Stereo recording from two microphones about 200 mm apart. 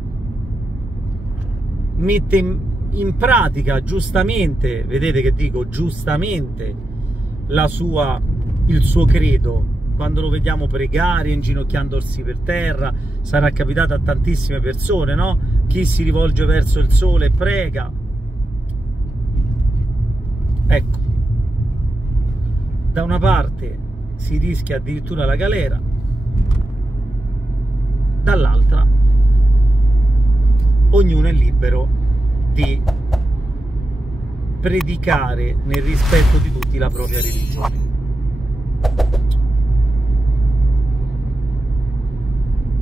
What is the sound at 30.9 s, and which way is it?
Speech, 5° right (ahead or behind).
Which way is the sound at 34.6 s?
5° right (ahead or behind).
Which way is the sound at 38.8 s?
Centre (ahead or behind).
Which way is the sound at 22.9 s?
5° right (ahead or behind).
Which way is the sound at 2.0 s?
10° right (ahead or behind).